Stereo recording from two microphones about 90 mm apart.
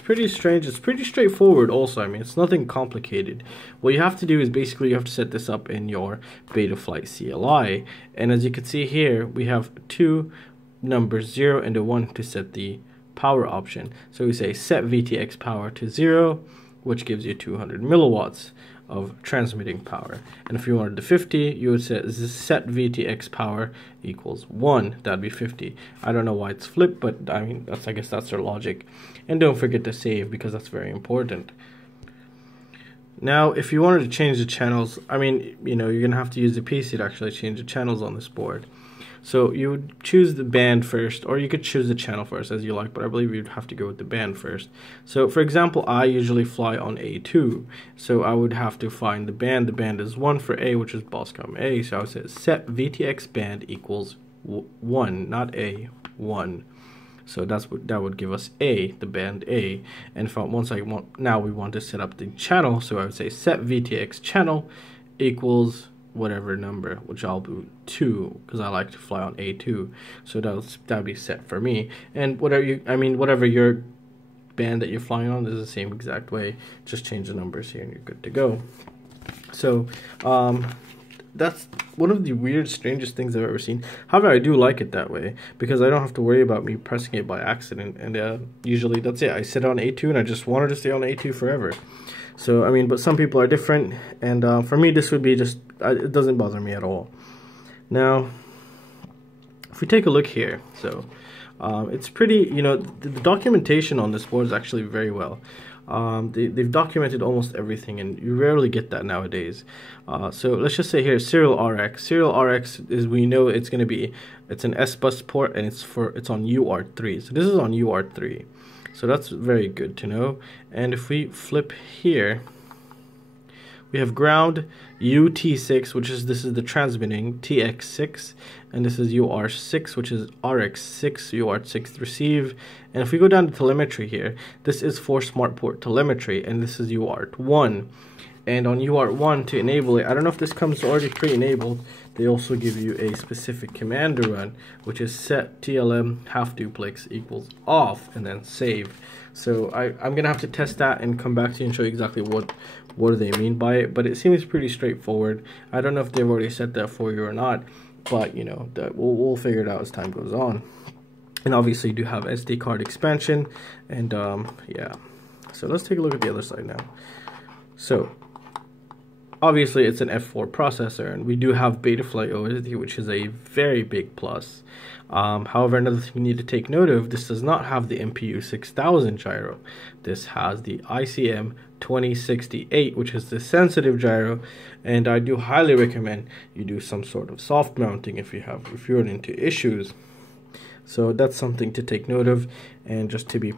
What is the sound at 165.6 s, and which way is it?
Speech, 40° left (ahead or behind).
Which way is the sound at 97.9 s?
35° left (ahead or behind).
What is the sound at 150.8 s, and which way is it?
Speech, 20° left (ahead or behind).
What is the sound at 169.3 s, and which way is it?
Speech, 20° left (ahead or behind).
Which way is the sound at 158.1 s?
Centre (ahead or behind).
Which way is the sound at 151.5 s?
65° left (ahead or behind).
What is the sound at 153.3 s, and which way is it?
Speech, 10° left (ahead or behind).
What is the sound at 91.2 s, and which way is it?
Speech, 45° left (ahead or behind).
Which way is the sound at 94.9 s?
30° left (ahead or behind).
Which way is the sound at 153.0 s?
35° left (ahead or behind).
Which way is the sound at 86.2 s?
20° left (ahead or behind).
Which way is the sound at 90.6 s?
15° left (ahead or behind).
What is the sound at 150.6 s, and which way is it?
Speech, 5° left (ahead or behind).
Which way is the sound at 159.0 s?
40° left (ahead or behind).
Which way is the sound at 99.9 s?
15° left (ahead or behind).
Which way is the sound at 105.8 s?
20° left (ahead or behind).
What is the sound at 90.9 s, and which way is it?
Speech, 25° left (ahead or behind).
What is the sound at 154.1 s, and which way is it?
Speech, 10° right (ahead or behind).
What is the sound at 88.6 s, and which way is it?
Speech, centre (ahead or behind).